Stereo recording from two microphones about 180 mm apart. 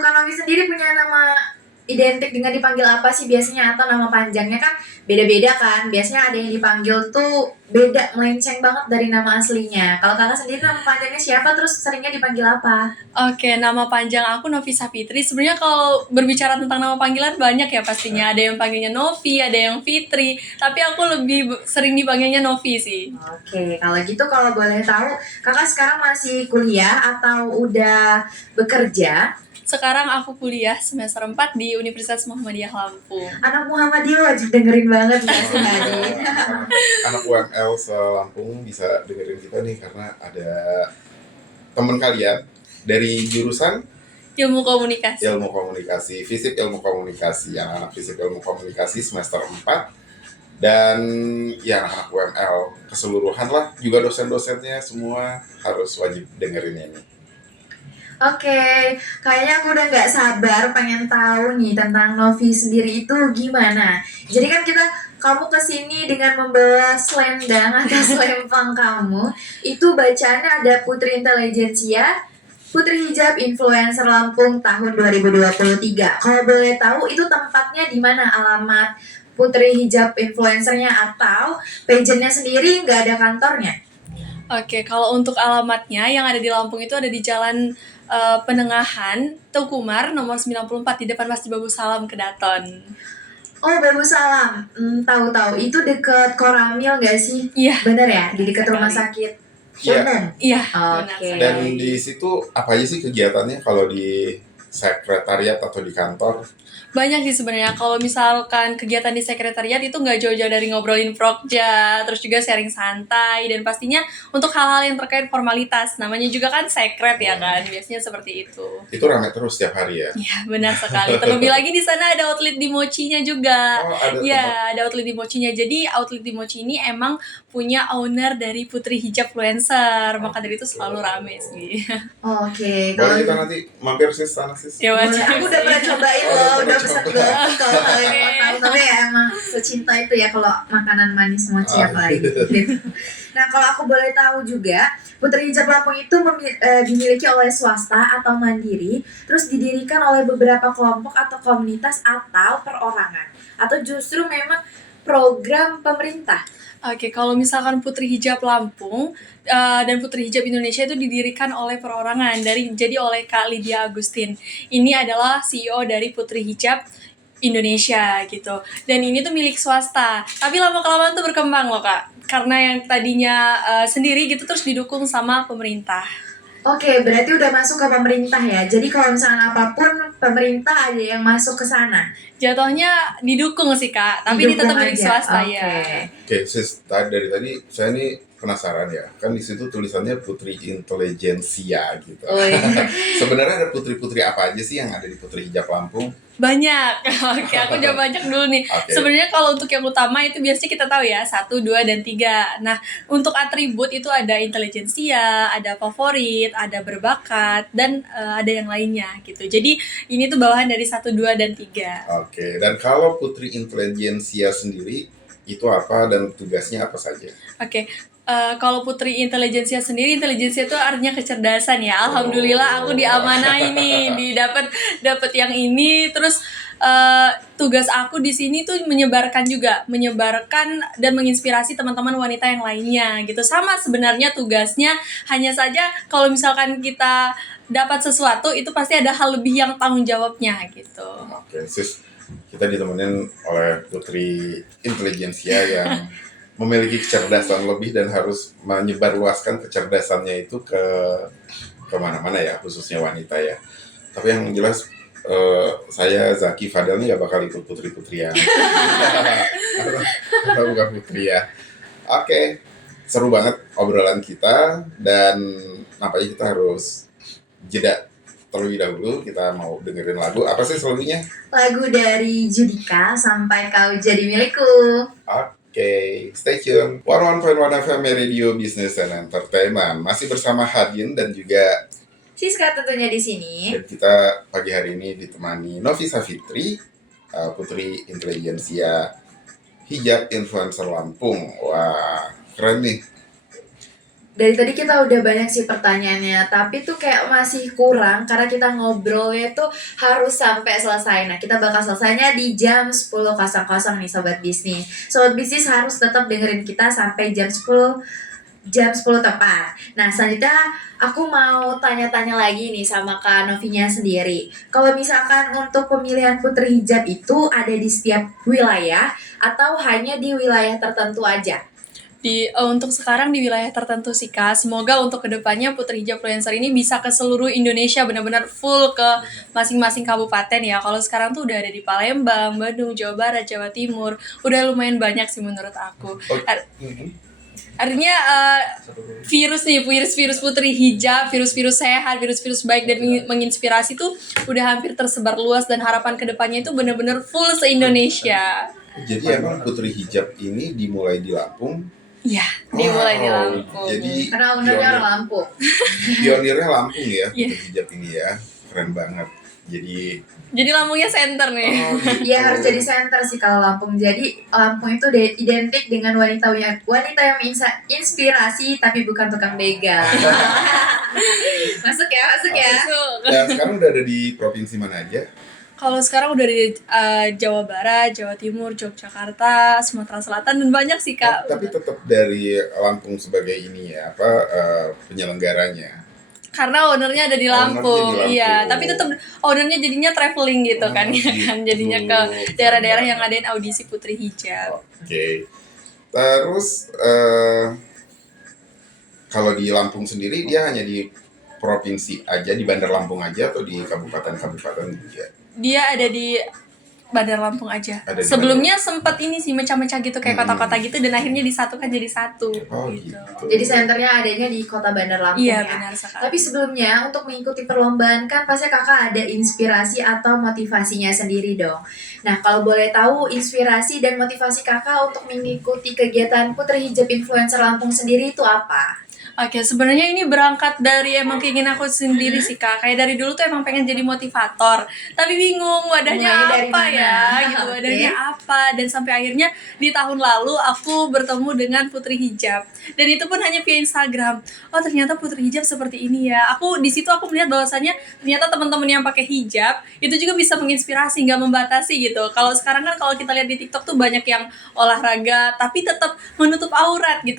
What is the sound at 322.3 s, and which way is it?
A woman's voice, 5° left (ahead or behind).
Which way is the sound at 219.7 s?
10° left (ahead or behind).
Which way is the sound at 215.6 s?
35° left (ahead or behind).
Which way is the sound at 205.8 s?
20° left (ahead or behind).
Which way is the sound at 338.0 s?
15° left (ahead or behind).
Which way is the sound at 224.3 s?
20° left (ahead or behind).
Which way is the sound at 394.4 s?
15° left (ahead or behind).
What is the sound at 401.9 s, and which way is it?
Speech, 55° left (ahead or behind).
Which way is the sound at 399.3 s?
50° left (ahead or behind).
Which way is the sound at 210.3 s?
15° left (ahead or behind).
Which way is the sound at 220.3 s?
Centre (ahead or behind).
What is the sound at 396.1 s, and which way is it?
Speech, 50° left (ahead or behind).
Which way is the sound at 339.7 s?
5° left (ahead or behind).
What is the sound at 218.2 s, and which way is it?
Speech, 20° left (ahead or behind).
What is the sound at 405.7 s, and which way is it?
Speech, 15° left (ahead or behind).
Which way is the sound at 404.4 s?
35° left (ahead or behind).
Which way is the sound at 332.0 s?
5° left (ahead or behind).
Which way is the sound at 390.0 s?
15° left (ahead or behind).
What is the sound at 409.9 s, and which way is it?
A woman's voice, centre (ahead or behind).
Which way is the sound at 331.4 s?
20° left (ahead or behind).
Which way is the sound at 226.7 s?
5° right (ahead or behind).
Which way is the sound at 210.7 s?
5° left (ahead or behind).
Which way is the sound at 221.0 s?
15° left (ahead or behind).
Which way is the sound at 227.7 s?
5° left (ahead or behind).